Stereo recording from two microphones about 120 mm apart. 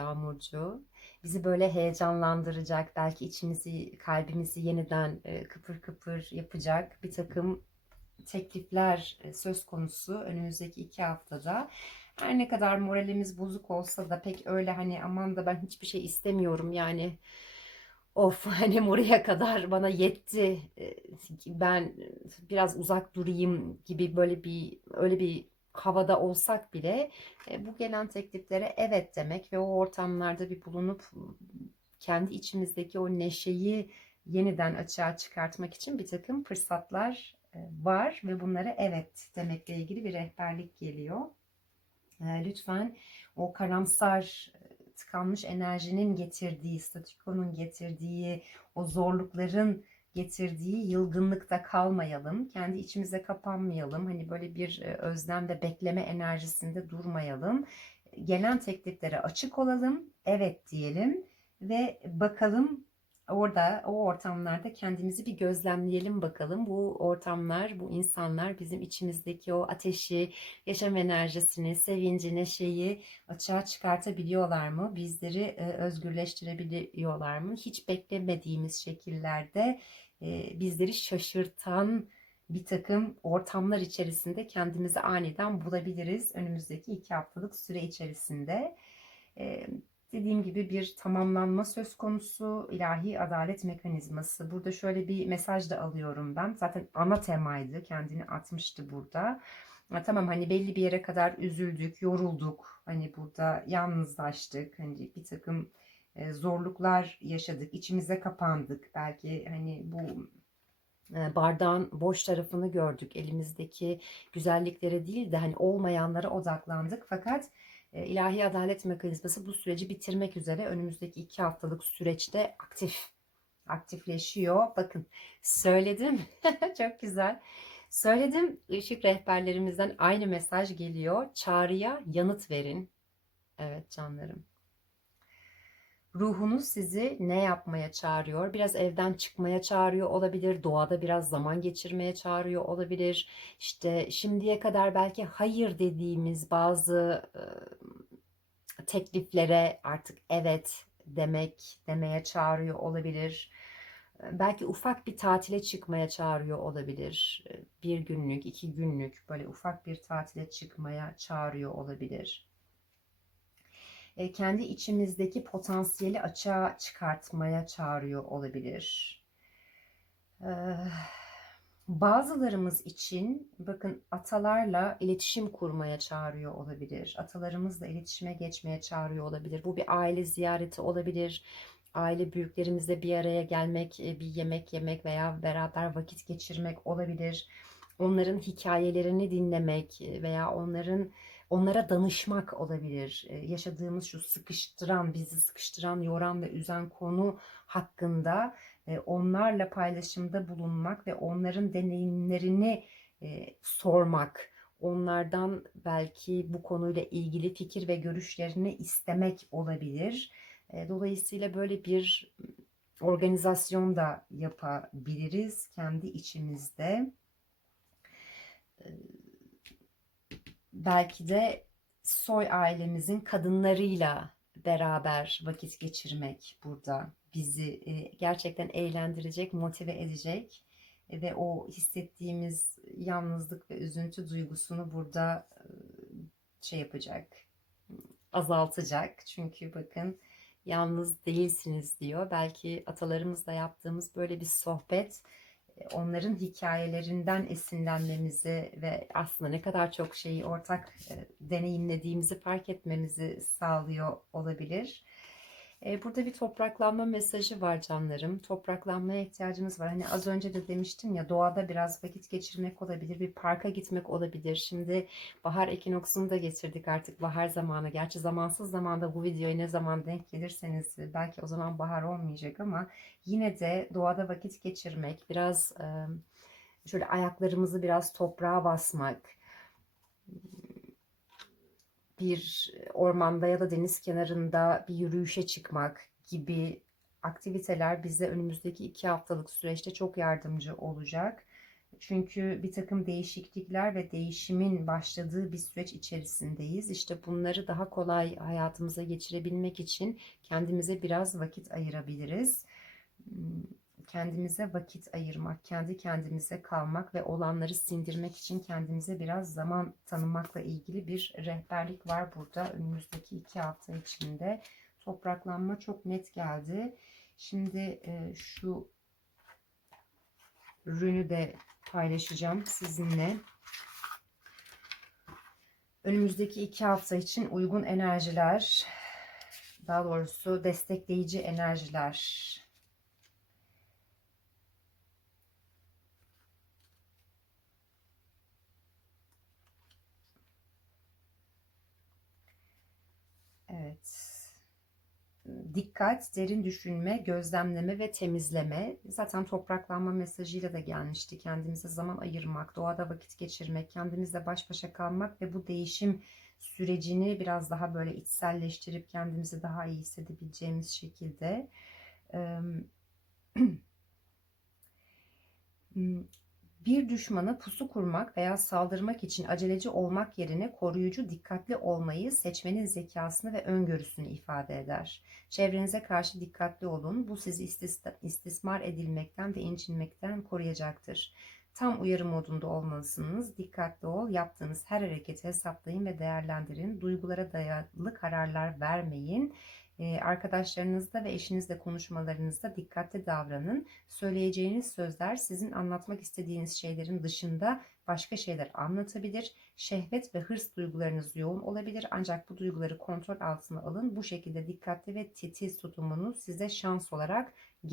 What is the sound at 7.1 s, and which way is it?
A woman's voice, 35° left (ahead or behind).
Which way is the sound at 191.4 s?
45° left (ahead or behind).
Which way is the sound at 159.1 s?
25° left (ahead or behind).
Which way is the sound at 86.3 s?
25° left (ahead or behind).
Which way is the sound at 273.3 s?
30° left (ahead or behind).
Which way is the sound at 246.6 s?
30° left (ahead or behind).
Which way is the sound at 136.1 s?
25° left (ahead or behind).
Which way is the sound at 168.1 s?
30° left (ahead or behind).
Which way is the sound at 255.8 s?
30° left (ahead or behind).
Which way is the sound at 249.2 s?
45° left (ahead or behind).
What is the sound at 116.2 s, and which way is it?
Speech, 35° left (ahead or behind).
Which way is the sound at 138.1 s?
45° left (ahead or behind).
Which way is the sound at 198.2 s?
30° left (ahead or behind).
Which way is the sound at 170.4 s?
35° left (ahead or behind).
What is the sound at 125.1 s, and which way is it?
A woman's voice, 50° left (ahead or behind).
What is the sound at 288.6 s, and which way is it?
Speech, 40° left (ahead or behind).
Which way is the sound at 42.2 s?
40° left (ahead or behind).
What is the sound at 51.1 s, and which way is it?
Speech, 25° left (ahead or behind).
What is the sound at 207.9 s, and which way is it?
Speech, 25° left (ahead or behind).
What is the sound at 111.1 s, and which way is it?
Speech, 40° left (ahead or behind).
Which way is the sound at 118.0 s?
50° left (ahead or behind).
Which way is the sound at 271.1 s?
30° left (ahead or behind).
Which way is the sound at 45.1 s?
30° left (ahead or behind).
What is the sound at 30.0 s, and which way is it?
Speech, 40° left (ahead or behind).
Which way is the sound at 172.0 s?
30° left (ahead or behind).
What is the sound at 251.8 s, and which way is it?
Speech, 40° left (ahead or behind).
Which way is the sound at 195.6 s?
60° left (ahead or behind).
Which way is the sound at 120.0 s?
50° left (ahead or behind).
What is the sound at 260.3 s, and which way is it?
Speech, 30° left (ahead or behind).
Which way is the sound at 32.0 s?
40° left (ahead or behind).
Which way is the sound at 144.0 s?
45° left (ahead or behind).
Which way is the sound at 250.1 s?
30° left (ahead or behind).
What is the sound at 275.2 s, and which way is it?
A woman's voice, 45° left (ahead or behind).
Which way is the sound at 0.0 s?
40° left (ahead or behind).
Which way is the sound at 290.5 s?
25° left (ahead or behind).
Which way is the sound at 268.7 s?
25° left (ahead or behind).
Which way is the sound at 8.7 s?
50° left (ahead or behind).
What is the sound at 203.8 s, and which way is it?
Speech, 45° left (ahead or behind).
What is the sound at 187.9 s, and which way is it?
Speech, 45° left (ahead or behind).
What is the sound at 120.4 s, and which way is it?
A woman's voice, 35° left (ahead or behind).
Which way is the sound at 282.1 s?
30° left (ahead or behind).